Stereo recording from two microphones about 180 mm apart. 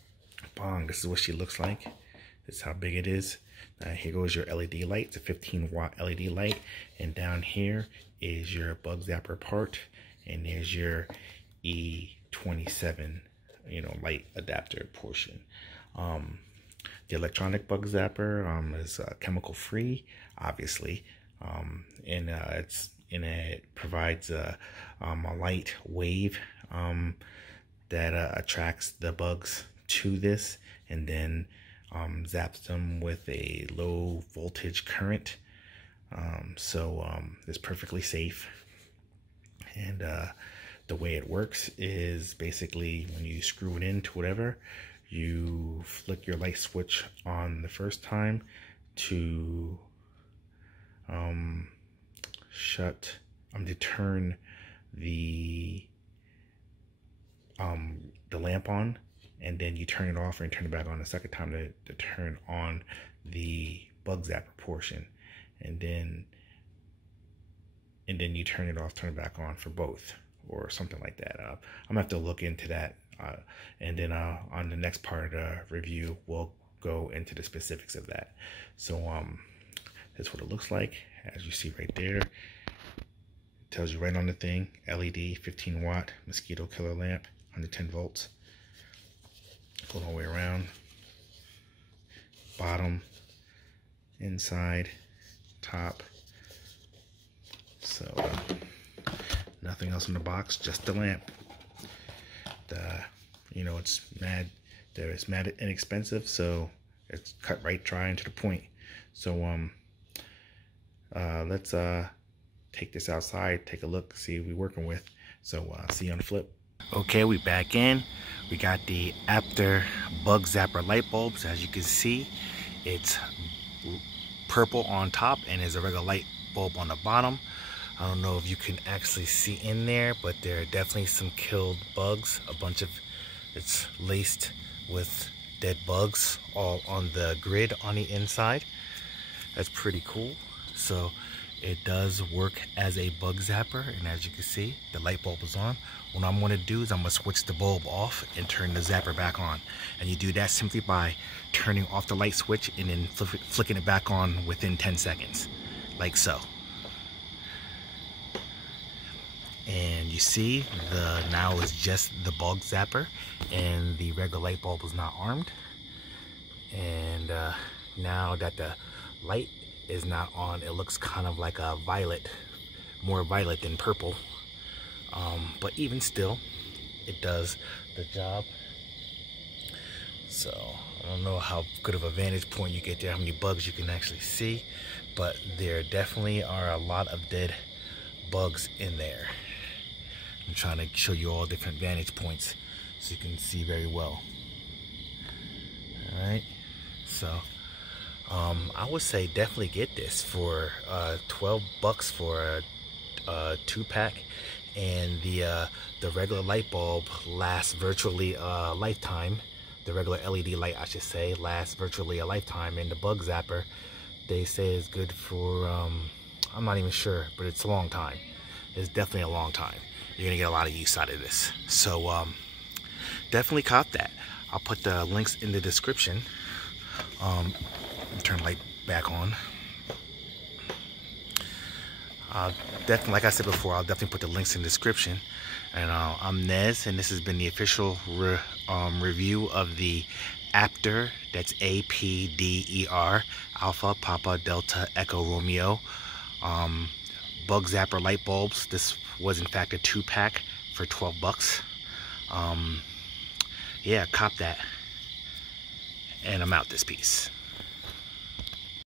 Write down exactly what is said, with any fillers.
Bong, this is what she looks like. This is how big it is. Now here goes your L E D light. It's a fifteen watt L E D light. And down here is your bug zapper part. And there's your E twenty-seven, you know, light adapter portion. Um, the electronic bug zapper um, is uh, chemical free, obviously. Um, and uh, it's and it provides a, um, a light wave um, that uh, attracts the bugs to this, and then um, zaps them with a low voltage current. Um, so um, it's perfectly safe. And uh, the way it works is basically when you screw it into whatever, you flick your light switch on the first time to um, shut, um, to turn the um, the lamp on, and then you turn it off and turn it back on the second time to, to turn on the bug zapper portion, and then and then you turn it off, turn it back on for both, or something like that. Uh, I'm gonna have to look into that, uh, and then uh, on the next part of the review, we'll go into the specifics of that. So um, that's what it looks like. As you see right there, it tells you right on the thing, L E D, fifteen watt mosquito killer lamp, one hundred ten volts. Go all the way around, bottom, inside, top. So uh, nothing else in the box, just the lamp. The, you know, it's mad, it's mad inexpensive, so it's cut right dry and to the point. So um, uh, let's uh, take this outside, take a look, see what we're working with. So uh, see you on the flip. Okay, we back in. We got the Apter bug zapper light bulbs. As you can see, it's purple on top and is a regular light bulb on the bottom. I don't know if you can actually see in there, but there are definitely some killed bugs. A bunch of, it's laced with dead bugs all on the grid on the inside. That's pretty cool. So it does work as a bug zapper, and as you can see, the light bulb is on. What I'm going to do is I'm going to switch the bulb off and turn the zapper back on. And you do that simply by turning off the light switch and then fl flicking it back on within ten seconds, like so. And you see, the now is just the bug zapper, and the regular light bulb is not armed. And uh, now that the light is not on, it looks kind of like a violet, more violet than purple. Um, but even still, it does the job. So I don't know how good of a vantage point you get there, how many bugs you can actually see, but there definitely are a lot of dead bugs in there. I'm trying to show you all different vantage points so you can see very well. All right, so um, I would say definitely get this for uh, twelve bucks for a, a two pack. And the uh, the regular light bulb lasts virtually a lifetime. The regular L E D light, I should say, lasts virtually a lifetime. And the bug zapper, they say is good for, um, I'm not even sure, but it's a long time. It's definitely a long time. You're gonna get a lot of use out of this. So um, definitely cop that. I'll put the links in the description. Um, turn the light back on. Uh, definitely, like I said before, I'll definitely put the links in the description. And uh, I'm Nez, and this has been the official re um, review of the Apter, that's A P D E R, Alpha Papa Delta Echo Romeo, um, bug zapper light bulbs. This was in fact a two pack for twelve bucks. Um, yeah, cop that. And I'm out this piece.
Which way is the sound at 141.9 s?
10° right (ahead or behind).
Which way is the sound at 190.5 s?
5° right (ahead or behind).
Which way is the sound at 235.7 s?
Centre (ahead or behind).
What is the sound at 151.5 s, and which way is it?
Speech, 5° left (ahead or behind).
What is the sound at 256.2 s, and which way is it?
Speech, 5° right (ahead or behind).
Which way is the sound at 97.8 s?
10° left (ahead or behind).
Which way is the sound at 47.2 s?
10° right (ahead or behind).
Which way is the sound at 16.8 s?
10° left (ahead or behind).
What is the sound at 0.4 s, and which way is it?
Speech, centre (ahead or behind).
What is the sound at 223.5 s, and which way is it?
Speech, centre (ahead or behind).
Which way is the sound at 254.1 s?
Centre (ahead or behind).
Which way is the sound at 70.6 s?
5° right (ahead or behind).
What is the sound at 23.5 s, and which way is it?
Speech, 5° left (ahead or behind).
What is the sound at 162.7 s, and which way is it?
Speech, 20° right (ahead or behind).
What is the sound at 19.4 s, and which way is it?
Speech, 10° left (ahead or behind).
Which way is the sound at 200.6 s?
5° left (ahead or behind).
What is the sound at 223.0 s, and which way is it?
Cricket, centre (ahead or behind).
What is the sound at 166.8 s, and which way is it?
Speech, 5° right (ahead or behind).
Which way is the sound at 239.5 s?
10° left (ahead or behind).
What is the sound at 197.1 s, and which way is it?
Speech, 10° right (ahead or behind).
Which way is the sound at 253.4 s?
Centre (ahead or behind).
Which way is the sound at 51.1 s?
10° right (ahead or behind).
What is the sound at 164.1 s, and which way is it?
Speech, 10° right (ahead or behind).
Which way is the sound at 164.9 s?
5° right (ahead or behind).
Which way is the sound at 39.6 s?
5° right (ahead or behind).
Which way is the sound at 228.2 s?
5° right (ahead or behind).